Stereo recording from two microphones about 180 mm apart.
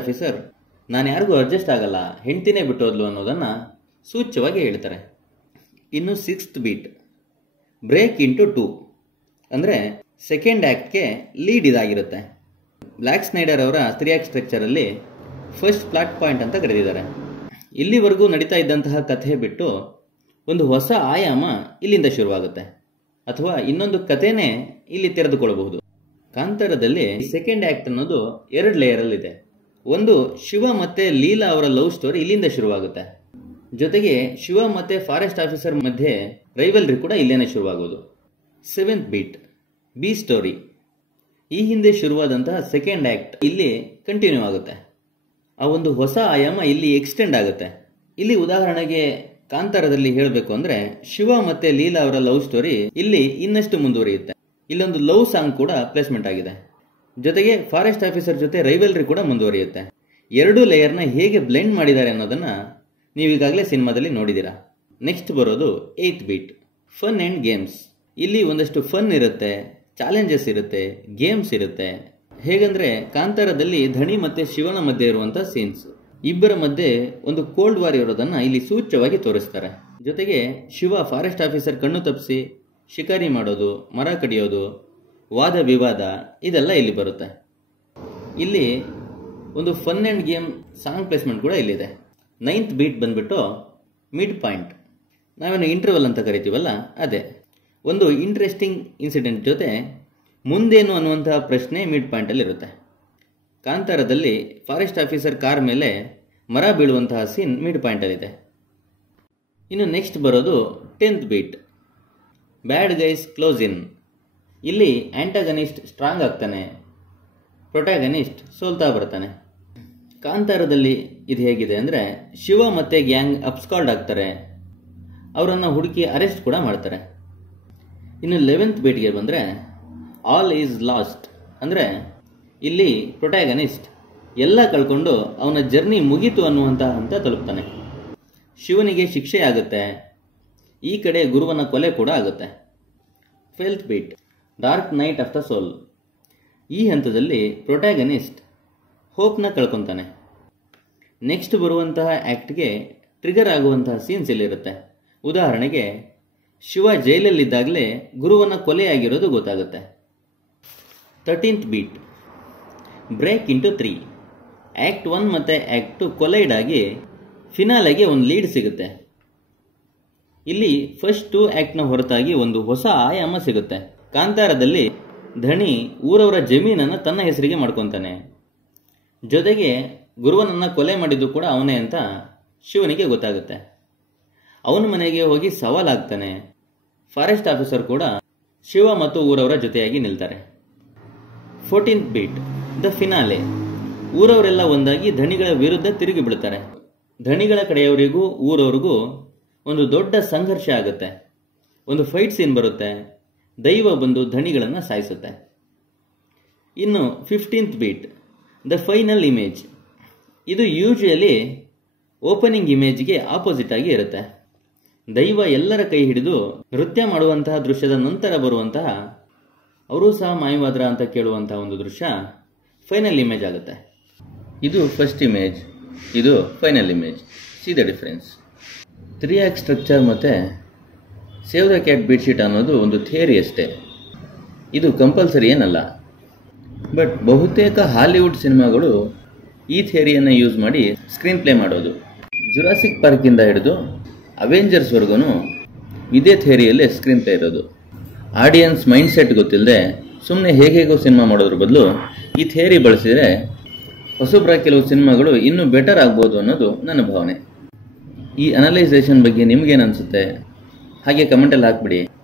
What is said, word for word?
Officer ನಾನು ಯಾರಿಗೂ adjust ಆಗಲ್ಲ, ಹೆಂಡ್ತಿನೇ ಬಿಟ್ಟೋದ್ಲು ಅನ್ನೋದನ್ನು ಸೂಚ್ಯವಾಗಿ ಹೇಳ್ತಾರೆ. ಇನ್ನು sixth beet break into two ಅಂದರೆ ಸೆಕೆಂಡ್ ಆ್ಯಕ್ಟ್ಗೆ ಲೀಡ್ ಇದಾಗಿರುತ್ತೆ. ಬ್ಲ್ಯಾಕ್ ಸ್ನೈಡರ್ ಅವರ three act ಸ್ಟ್ರಕ್ಚರಲ್ಲಿ first plot point ಅಂತ ಕರೆದಿದ್ದಾರೆ. ಇಲ್ಲಿವರೆಗೂ ನಡೀತಾ ಇದ್ದಂತಹ ಕಥೆ ಬಿಟ್ಟು ಒಂದು ಹೊಸ ಆಯಾಮ ಇಲ್ಲಿಂದ ಶುರುವಾಗುತ್ತೆ, ಅಥವಾ ಇನ್ನೊಂದು ಕಥೆನೇ ಇಲ್ಲಿ ತೆರೆದುಕೊಳ್ಳಬಹುದು. ಕಾಂತಾರದಲ್ಲಿ ಸೆಕೆಂಡ್ ಆ್ಯಕ್ಟ್ ಅನ್ನೋದು ಎರಡು ಲೇಯರಲ್ಲಿದೆ. ಒಂದು ಶಿವ ಮತ್ತು ಲೀಲಾ ಅವರ ಲವ್ ಸ್ಟೋರಿ ಇಲ್ಲಿಂದ ಶುರುವಾಗುತ್ತೆ. ಜೊತೆಗೆ ಶಿವ ಮತ್ತು ಫಾರೆಸ್ಟ್ ಆಫೀಸರ್ ಮಧ್ಯೆ ರೈವಲ್ರಿ ಕೂಡ ಇಲ್ಲೇನೆ ಶುರುವಾಗೋದು. Seventh beet B story. ಈ ಹಿಂದೆ ಶುರುವಾದಂತಹ ಸೆಕೆಂಡ್ ಆ್ಯಕ್ಟ್ ಇಲ್ಲಿ ಕಂಟಿನ್ಯೂ ಆಗುತ್ತೆ. ಆ ಒಂದು ಹೊಸ ಆಯಾಮ ಇಲ್ಲಿ ಎಕ್ಸ್ಟೆಂಡ್ ಆಗುತ್ತೆ. ಇಲ್ಲಿ ಉದಾಹರಣೆಗೆ ಕಾಂತಾರದಲ್ಲಿ ಹೇಳಬೇಕು ಅಂದರೆ ಶಿವ ಮತ್ತು ಲೀಲಾ ಅವರ ಲವ್ ಸ್ಟೋರಿ ಇಲ್ಲಿ ಇನ್ನಷ್ಟು ಮುಂದುವರಿಯುತ್ತೆ. ಇಲ್ಲೊಂದು ಲವ್ ಸಾಂಗ್ ಕೂಡ ಪ್ಲೇಸ್ಮೆಂಟ್ ಆಗಿದೆ. ಜೊತೆಗೆ ಫಾರೆಸ್ಟ್ ಆಫೀಸರ್ ಜೊತೆ ರೈವಲ್ರಿ ಕೂಡ ಮುಂದುವರಿಯುತ್ತೆ. ಎರಡು ಲೇಯರ್ನ ಹೇಗೆ ಬ್ಲೆಂಡ್ ಮಾಡಿದ್ದಾರೆ ಅನ್ನೋದನ್ನು ನೀವು ಈಗಾಗಲೇ ಸಿನಿಮಾದಲ್ಲಿ ನೋಡಿದ್ದೀರಾ. ನೆಕ್ಸ್ಟ್ ಬರೋದು eighth beet fun and games. ಇಲ್ಲಿ ಒಂದಷ್ಟು ಫನ್ ಇರುತ್ತೆ, ಚಾಲೆಂಜಸ್ ಇರುತ್ತೆ, ಗೇಮ್ಸ್ ಇರುತ್ತೆ. ಹೇಗಂದ್ರೆ ಕಾಂತಾರದಲ್ಲಿ ಧಣಿ ಮತ್ತು ಶಿವನ ಮಧ್ಯೆ ಇರುವಂಥ ಸೀನ್ಸ್, ಇಬ್ಬರ ಮಧ್ಯೆ ಒಂದು ಕೋಲ್ಡ್ ವಾರ್ ಇರೋದನ್ನು ಇಲ್ಲಿ ಸೂಚ್ಯವಾಗಿ ತೋರಿಸ್ತಾರೆ. ಜೊತೆಗೆ ಶಿವ ಫಾರೆಸ್ಟ್ ಆಫೀಸರ್ ಕಣ್ಣು ತಪ್ಪಿಸಿ ಶಿಕಾರಿ ಮಾಡೋದು, ಮರ ಕಡಿಯೋದು, ವಾದ ವಿವಾದ ಇದೆಲ್ಲ ಇಲ್ಲಿ ಬರುತ್ತೆ. ಇಲ್ಲಿ ಒಂದು fun and game song placement ಕೂಡ ಇಲ್ಲಿದೆ. ನೈನ್ತ್ ಬೀಟ್ ಬಂದ್ಬಿಟ್ಟು ಮಿಡ್ ಪಾಯಿಂಟ್, ನಾವೇನು ಇಂಟರ್ವಲ್ ಅಂತ ಕರಿತೀವಲ್ಲ ಅದೇ. ಒಂದು ಇಂಟ್ರೆಸ್ಟಿಂಗ್ ಇನ್ಸಿಡೆಂಟ್ ಜೊತೆ ಮುಂದೇನು ಅನ್ನುವಂತಹ ಪ್ರಶ್ನೆ ಮಿಡ್ ಪಾಯಿಂಟಲ್ಲಿ ಇರುತ್ತೆ. ಕಾಂತಾರದಲ್ಲಿ ಫಾರೆಸ್ಟ್ ಆಫೀಸರ್ ಕಾರ್ ಮೇಲೆ ಮರ ಬೀಳುವಂತಹ ಸೀನ್ ಮಿಡ್ ಪಾಯಿಂಟಲ್ಲಿದೆ. ಇನ್ನು ನೆಕ್ಸ್ಟ್ ಬರೋದು ಟೆಂತ್ ಬೀಟ್ ಬ್ಯಾಡ್ ಗೈಸ್ ಕ್ಲೋಸ್ ಇನ್. ಇಲ್ಲಿ ಆಂಟಾಗನಿಸ್ಟ್ ಸ್ಟ್ರಾಂಗ್ ಆಗ್ತಾನೆ, ಪ್ರೊಟ್ಯಾಗನಿಸ್ಟ್ ಸೋಲ್ತಾ ಬರ್ತಾನೆ. ಕಾಂತಾರದಲ್ಲಿ ಇದು ಹೇಗಿದೆ ಅಂದರೆ ಶಿವ ಮತ್ತು ಗ್ಯಾಂಗ್ ಅಪ್ಸ್ಕಾಲ್ಡ್ ಆಗ್ತಾರೆ, ಅವರನ್ನು ಹುಡುಕಿ ಅರೆಸ್ಟ್ ಕೂಡ ಮಾಡ್ತಾರೆ. ಇನ್ನು ಲೆವೆಂತ್ ಬೀಟ್ಗೆ ಬಂದರೆ ಆಲ್ ಈಸ್ ಲಾಸ್ಟ್ ಅಂದರೆ ಇಲ್ಲಿ ಪ್ರೊಟ್ಯಾಗನಿಸ್ಟ್ ಎಲ್ಲ ಕಳ್ಕೊಂಡು ಅವನ ಜರ್ನಿ ಮುಗೀತು ಅನ್ನುವಂಥ ಹಂತ ತಲುಪ್ತಾನೆ. ಶಿವನಿಗೆ ಶಿಕ್ಷೆ ಆಗುತ್ತೆ, ಈ ಕಡೆ ಗುರುವನ ಕೊಲೆ ಕೂಡ ಆಗುತ್ತೆ. Twelfth beet dark knight of the ಸೋಲ್. ಈ ಹಂತದಲ್ಲಿ ಪ್ರೊಟ್ಯಾಗನಿಸ್ಟ್ ಹೋಪ್ನ ಕಳ್ಕೊತಾನೆ. ನೆಕ್ಸ್ಟ್ ಬರುವಂತಹ ಆ್ಯಕ್ಟ್ಗೆ ಟ್ರಿಗರ್ ಆಗುವಂತಹ ಸೀನ್ಸ್ ಇಲ್ಲಿರುತ್ತೆ. ಉದಾಹರಣೆಗೆ ಶಿವ ಜೈಲಲ್ಲಿದ್ದಾಗಲೇ ಗುರುವನ ಕೊಲೆಯಾಗಿರೋದು ಗೊತ್ತಾಗುತ್ತೆ. Thirteenth beet break into three. Act one ಮತ್ತು ಆ್ಯಕ್ಟ್ ಟು ಕೊಲೈಡ್ ಆಗಿ ಫಿನಾಲೆಗೆ ಒಂದು ಲೀಡ್ ಸಿಗುತ್ತೆ. ಇಲ್ಲಿ ಫಸ್ಟ್ ಟು ಆ್ಯಕ್ಟ್ನ ಹೊರತಾಗಿ ಒಂದು ಹೊಸ ಆಯಾಮ ಸಿಗುತ್ತೆ. ಕಾಂತಾರದಲ್ಲಿ ಧಣಿ ಊರವರ ಜಮೀನನ್ನು ತನ್ನ ಹೆಸರಿಗೆ ಮಾಡ್ಕೊತಾನೆ. ಜೊತೆಗೆ ಗುರುವನನ್ನು ಕೊಲೆ ಮಾಡಿದ್ದು ಕೂಡ ಅವನೇ ಅಂತ ಶಿವನಿಗೆ ಗೊತ್ತಾಗುತ್ತೆ. ಅವನ ಮನೆಗೆ ಹೋಗಿ ಸವಾಲಾಗ್ತಾನೆ. ಫಾರೆಸ್ಟ್ ಆಫೀಸರ್ ಕೂಡ ಶಿವ ಮತ್ತು ಊರವರ ಜೊತೆಯಾಗಿ ನಿಲ್ತಾರೆ. Fourteenth beat the finale. ಊರವರೆಲ್ಲ ಒಂದಾಗಿ ಧಣಿಗಳ ವಿರುದ್ಧ ತಿರುಗಿ ಬೀಳ್ತಾರೆ. ಧಣಿಗಳ ಕಡೆಯವರಿಗೂ ಊರವರಿಗೂ ಒಂದು ದೊಡ್ಡ ಸಂಘರ್ಷ ಆಗುತ್ತೆ. ಒಂದು ಫೈಟ್ ಸೀನ್ ಬರುತ್ತೆ. ದೈವ ಬಂದು ಧಣಿಗಳನ್ನು ಸಾಯಿಸುತ್ತೆ. ಇನ್ನು fifteenth beat the final image. ಇದು ಯೂಶುವಲಿ ಓಪನಿಂಗ್ ಇಮೇಜ್ಗೆ ಆಪೋಸಿಟ್ ಆಗಿ ಇರುತ್ತೆ. ದೈವ ಎಲ್ಲರ ಕೈ ಹಿಡಿದು ನೃತ್ಯ ಮಾಡುವಂತಹ ದೃಶ್ಯದ ನಂತರ ಬರುವಂತಹ ಅವರೂ ಸಹ ಮಾಯವಾದ್ರ ಅಂತ ಕೇಳುವಂತಹ ಒಂದು ದೃಶ್ಯ ಫೈನಲ್ ಇಮೇಜ್ ಆಗುತ್ತೆ. ಇದು ಫಸ್ಟ್ ಇಮೇಜ್, ಇದು final image. C the difference. Three act structure ಮತ್ತು save the cat beet sheet ಅನ್ನೋದು ಒಂದು ಥಿಯರಿ ಅಷ್ಟೇ. ಇದು ಕಂಪಲ್ಸರಿ ಏನಲ್ಲ. ಬಟ್ ಬಹುತೇಕ ಹಾಲಿವುಡ್ ಸಿನಿಮಾಗಳು ಈ ಥಿಯರಿಯನ್ನು ಯೂಸ್ ಮಾಡಿ ಸ್ಕ್ರೀನ್ ಪ್ಲೇ ಮಾಡೋದು. ಜುರಾಸಿಕ್ ಪಾರ್ಕಿಂದ ಹಿಡಿದು ಅವೆಂಜರ್ಸ್ವರೆಗೂ ಇದೇ ಥಿಯರಿಯಲ್ಲೇ ಸ್ಕ್ರೀನ್ ಪ್ಲೇ ಇರೋದು. ಆಡಿಯನ್ಸ್ ಮೈಂಡ್ ಸೆಟ್ ಗೊತ್ತಿಲ್ಲದೆ ಸುಮ್ಮನೆ ಹೇಗೆ ಹೇಗೋ ಸಿನಿಮಾ ಮಾಡೋದ್ರ ಬದಲು ಈ ಥಿಯರಿ ಬಳಸಿದರೆ ಹೊಸಬ್ರ ಕೆಲವು ಸಿನಿಮಾಗಳು ಇನ್ನೂ ಬೆಟರ್ ಆಗ್ಬೋದು ಅನ್ನೋದು ನನ್ನ ಭಾವನೆ. ಈ ಅನಲೈಸೇಷನ್ ಬಗ್ಗೆ ನಿಮಗೇನು ಅನಿಸುತ್ತೆ ಹಾಗೆ ಕಮೆಂಟಲ್ಲಿ ಹಾಕ್ಬಿಡಿ.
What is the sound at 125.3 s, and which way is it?
Speech, 40° left (ahead or behind).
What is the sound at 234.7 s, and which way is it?
A man's voice, 55° left (ahead or behind).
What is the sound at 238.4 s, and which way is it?
Speech, 55° left (ahead or behind).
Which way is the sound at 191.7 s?
40° left (ahead or behind).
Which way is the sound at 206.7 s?
40° left (ahead or behind).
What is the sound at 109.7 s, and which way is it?
Speech, 45° left (ahead or behind).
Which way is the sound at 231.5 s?
55° left (ahead or behind).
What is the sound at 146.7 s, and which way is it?
Speech, 40° left (ahead or behind).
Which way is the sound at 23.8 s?
45° left (ahead or behind).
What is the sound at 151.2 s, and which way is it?
Speech, 40° left (ahead or behind).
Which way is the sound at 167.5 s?
40° left (ahead or behind).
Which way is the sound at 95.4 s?
45° left (ahead or behind).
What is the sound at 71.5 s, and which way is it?
A man's voice, 45° left (ahead or behind).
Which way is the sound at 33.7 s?
45° left (ahead or behind).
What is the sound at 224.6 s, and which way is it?
A man's voice, 55° left (ahead or behind).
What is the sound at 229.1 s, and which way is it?
A man's voice, 55° left (ahead or behind).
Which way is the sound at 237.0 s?
55° left (ahead or behind).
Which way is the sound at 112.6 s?
40° left (ahead or behind).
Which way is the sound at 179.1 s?
40° left (ahead or behind).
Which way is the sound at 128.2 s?
45° left (ahead or behind).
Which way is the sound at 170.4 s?
40° left (ahead or behind).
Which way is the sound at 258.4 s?
55° left (ahead or behind).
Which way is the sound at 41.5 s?
45° left (ahead or behind).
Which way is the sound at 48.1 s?
45° left (ahead or behind).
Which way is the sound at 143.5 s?
45° left (ahead or behind).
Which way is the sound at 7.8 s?
50° left (ahead or behind).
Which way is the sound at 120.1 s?
45° left (ahead or behind).